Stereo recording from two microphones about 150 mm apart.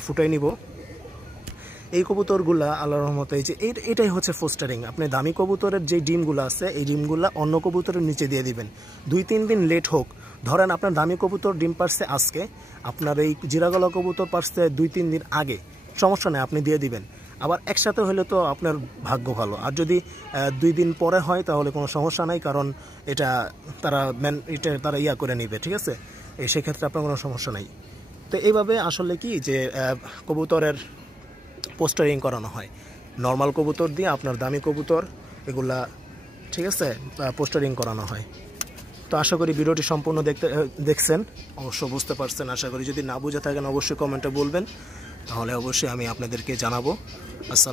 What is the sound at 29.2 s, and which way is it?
Speech, 10° right (ahead or behind).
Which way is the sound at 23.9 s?
10° right (ahead or behind).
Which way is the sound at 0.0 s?
5° right (ahead or behind).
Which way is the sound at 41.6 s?
Centre (ahead or behind).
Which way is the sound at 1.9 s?
5° right (ahead or behind).